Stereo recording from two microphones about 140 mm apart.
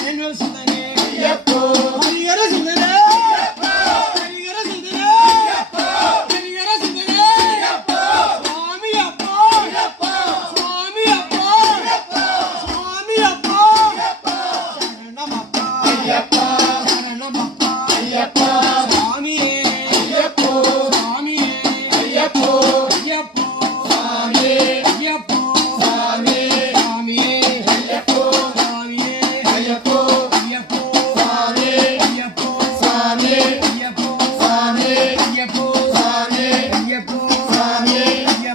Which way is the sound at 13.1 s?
20° right (ahead or behind).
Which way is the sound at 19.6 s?
35° right (ahead or behind).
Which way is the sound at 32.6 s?
35° right (ahead or behind).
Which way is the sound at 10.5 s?
15° right (ahead or behind).